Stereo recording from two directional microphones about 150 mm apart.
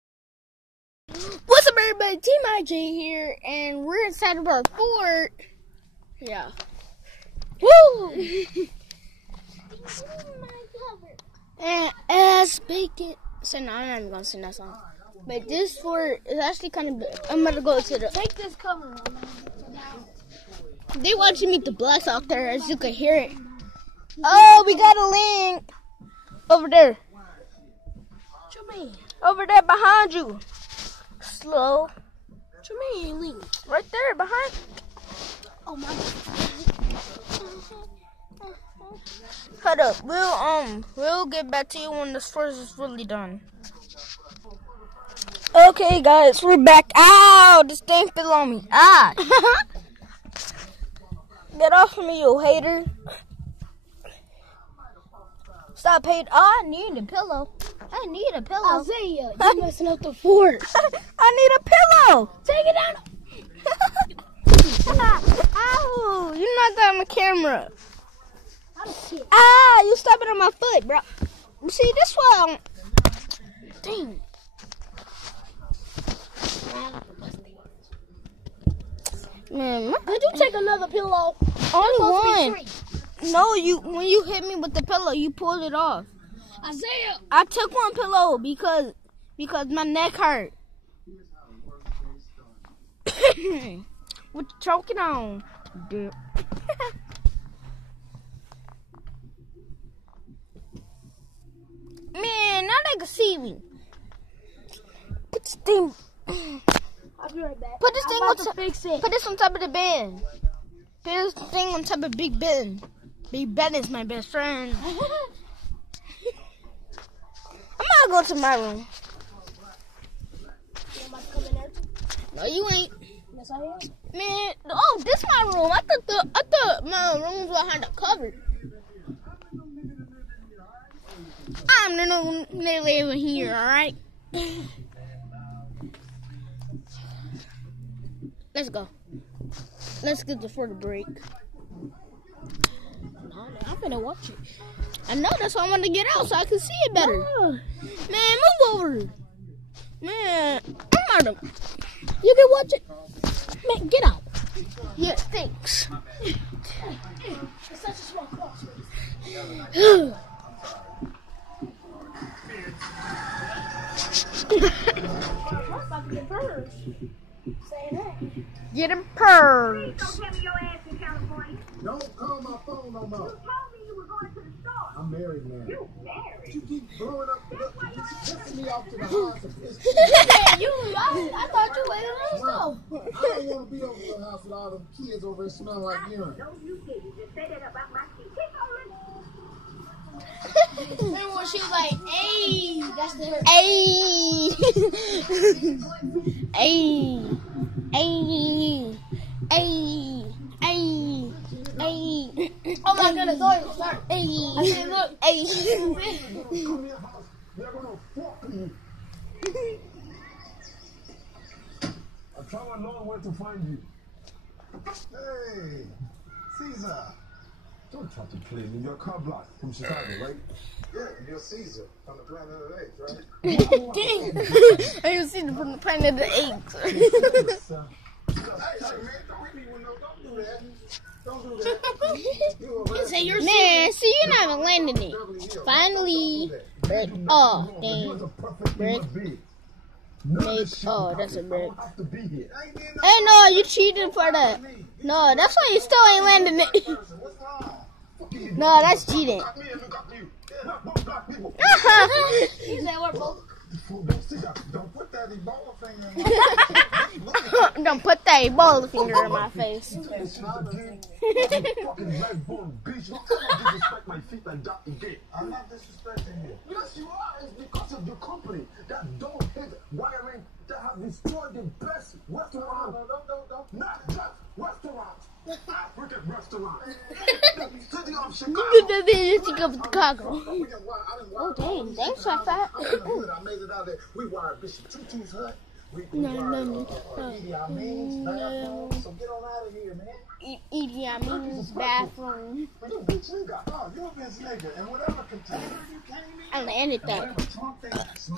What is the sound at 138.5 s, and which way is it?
A woman's voice, 10° right (ahead or behind).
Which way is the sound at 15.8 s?
20° right (ahead or behind).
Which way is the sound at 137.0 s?
40° right (ahead or behind).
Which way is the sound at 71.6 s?
65° left (ahead or behind).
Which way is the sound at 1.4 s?
10° right (ahead or behind).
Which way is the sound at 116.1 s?
25° right (ahead or behind).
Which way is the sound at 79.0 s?
20° right (ahead or behind).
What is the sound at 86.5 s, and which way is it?
A woman's voice, 35° right (ahead or behind).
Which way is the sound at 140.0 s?
45° right (ahead or behind).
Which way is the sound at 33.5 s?
15° left (ahead or behind).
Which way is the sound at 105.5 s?
20° right (ahead or behind).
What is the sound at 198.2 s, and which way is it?
A child's voice, 25° right (ahead or behind).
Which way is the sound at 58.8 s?
65° right (ahead or behind).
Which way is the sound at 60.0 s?
65° right (ahead or behind).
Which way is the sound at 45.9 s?
40° right (ahead or behind).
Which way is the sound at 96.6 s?
5° left (ahead or behind).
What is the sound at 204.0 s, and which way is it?
A child's voice, 25° right (ahead or behind).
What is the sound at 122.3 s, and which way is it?
A child's voice, 30° right (ahead or behind).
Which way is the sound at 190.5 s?
30° right (ahead or behind).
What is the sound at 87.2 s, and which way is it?
Speech, 5° right (ahead or behind).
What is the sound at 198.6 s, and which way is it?
A child's voice, 15° right (ahead or behind).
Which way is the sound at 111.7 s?
10° right (ahead or behind).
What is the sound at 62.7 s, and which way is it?
Speech, 40° right (ahead or behind).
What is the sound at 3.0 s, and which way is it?
A woman's voice, 55° right (ahead or behind).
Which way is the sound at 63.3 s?
25° right (ahead or behind).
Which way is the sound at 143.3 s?
35° right (ahead or behind).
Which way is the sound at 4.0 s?
25° right (ahead or behind).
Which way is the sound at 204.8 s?
40° right (ahead or behind).